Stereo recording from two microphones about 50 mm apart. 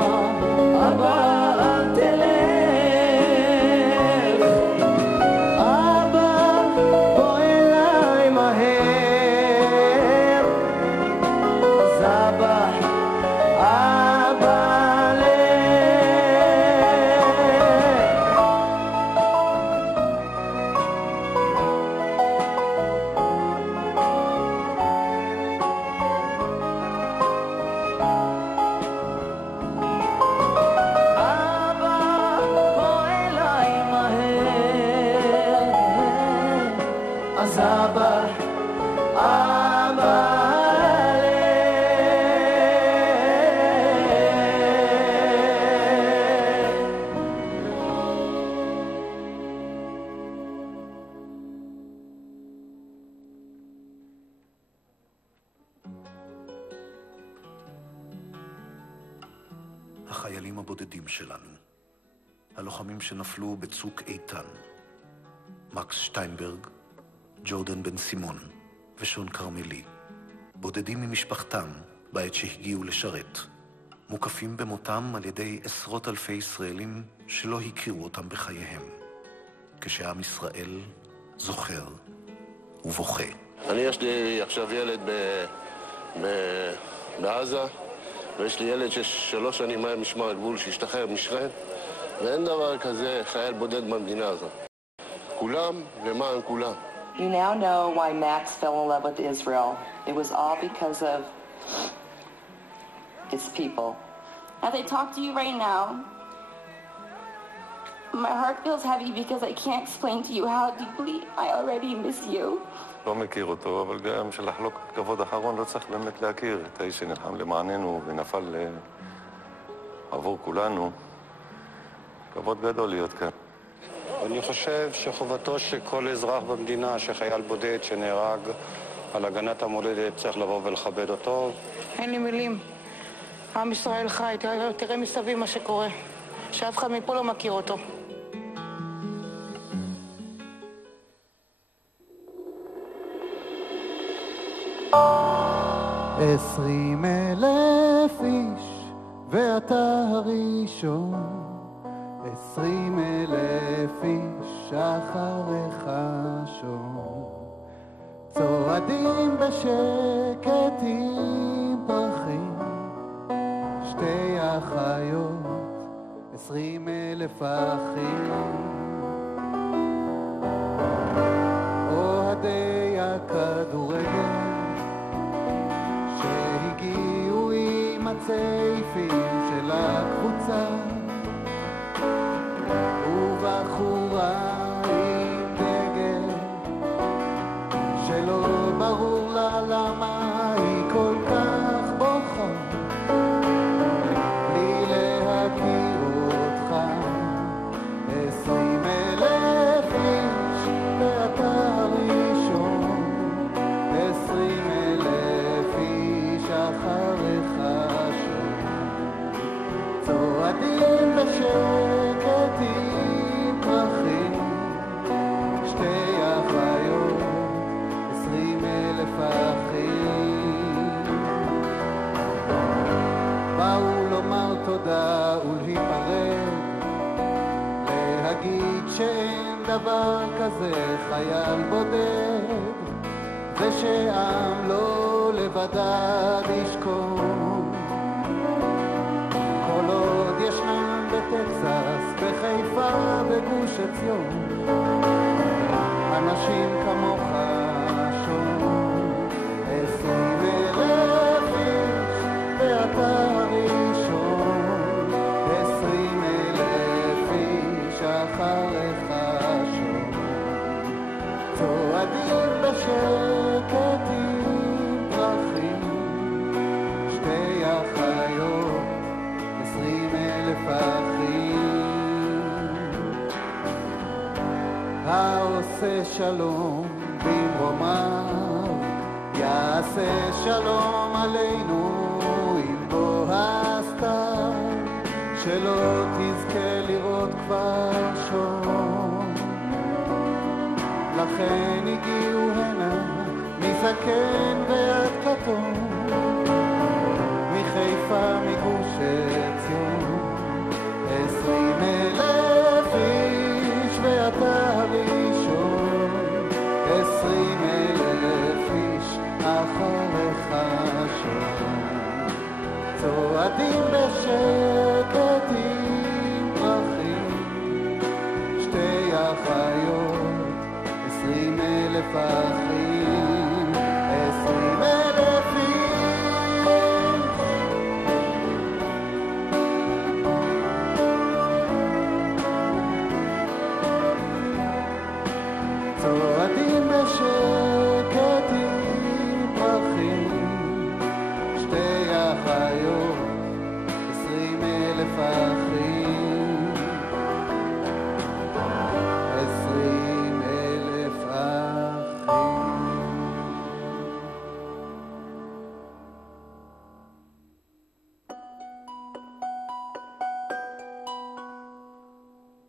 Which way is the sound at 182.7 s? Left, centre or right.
Right.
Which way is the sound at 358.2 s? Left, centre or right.
Right.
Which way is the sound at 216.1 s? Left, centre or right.
Right.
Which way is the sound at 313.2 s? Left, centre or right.
Right.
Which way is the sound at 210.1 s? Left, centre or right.
Right.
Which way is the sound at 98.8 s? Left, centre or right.
Centre.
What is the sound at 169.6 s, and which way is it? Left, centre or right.
Music, right.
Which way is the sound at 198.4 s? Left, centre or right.
Right.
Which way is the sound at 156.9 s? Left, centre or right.
Centre.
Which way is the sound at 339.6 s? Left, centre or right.
Right.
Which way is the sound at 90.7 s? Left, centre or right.
Right.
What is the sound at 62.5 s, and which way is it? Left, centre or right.
Speech, right.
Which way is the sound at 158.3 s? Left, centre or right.
Right.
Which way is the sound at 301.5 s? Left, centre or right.
Right.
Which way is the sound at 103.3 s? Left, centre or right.
Right.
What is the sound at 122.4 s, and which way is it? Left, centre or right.
Speech, right.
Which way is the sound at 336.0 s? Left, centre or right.
Right.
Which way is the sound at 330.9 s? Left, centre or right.
Right.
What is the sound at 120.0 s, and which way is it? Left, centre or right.
Speech, right.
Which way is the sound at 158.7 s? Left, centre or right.
Right.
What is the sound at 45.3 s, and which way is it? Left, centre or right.
Music, right.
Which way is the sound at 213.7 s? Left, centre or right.
Right.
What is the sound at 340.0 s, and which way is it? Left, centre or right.
Music, right.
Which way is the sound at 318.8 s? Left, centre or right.
Right.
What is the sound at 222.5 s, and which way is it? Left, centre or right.
Music, right.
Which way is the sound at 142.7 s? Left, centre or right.
Right.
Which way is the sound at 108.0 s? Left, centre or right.
Right.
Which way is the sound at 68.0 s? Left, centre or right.
Right.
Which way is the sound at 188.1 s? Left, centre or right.
Right.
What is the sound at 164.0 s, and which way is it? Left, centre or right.
Music, right.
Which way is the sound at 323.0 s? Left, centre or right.
Right.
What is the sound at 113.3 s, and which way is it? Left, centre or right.
Speech, right.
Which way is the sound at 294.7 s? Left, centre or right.
Right.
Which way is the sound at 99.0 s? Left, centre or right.
Right.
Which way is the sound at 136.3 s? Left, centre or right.
Right.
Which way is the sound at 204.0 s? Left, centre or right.
Right.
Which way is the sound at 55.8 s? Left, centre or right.
Right.